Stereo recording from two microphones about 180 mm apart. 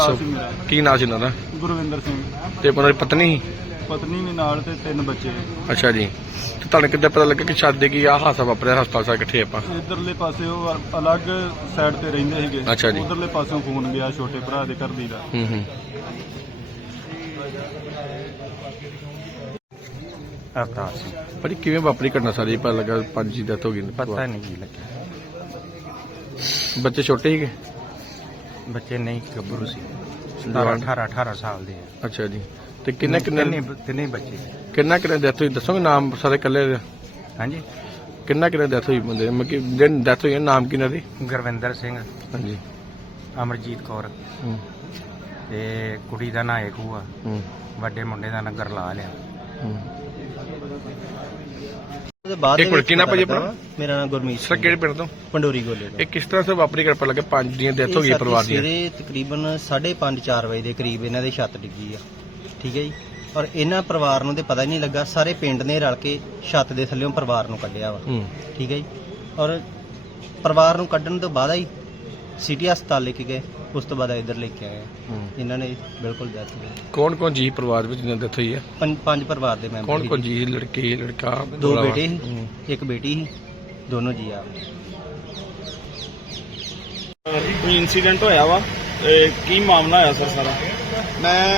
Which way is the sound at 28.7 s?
Centre (ahead or behind).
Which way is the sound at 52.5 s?
Centre (ahead or behind).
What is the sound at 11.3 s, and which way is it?
Speech, 35° left (ahead or behind).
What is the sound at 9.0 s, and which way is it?
Speech, 15° left (ahead or behind).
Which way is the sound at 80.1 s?
25° left (ahead or behind).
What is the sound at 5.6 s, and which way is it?
Speech, 10° left (ahead or behind).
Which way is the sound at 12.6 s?
20° left (ahead or behind).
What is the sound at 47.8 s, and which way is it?
A man's voice, 5° left (ahead or behind).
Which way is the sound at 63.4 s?
10° left (ahead or behind).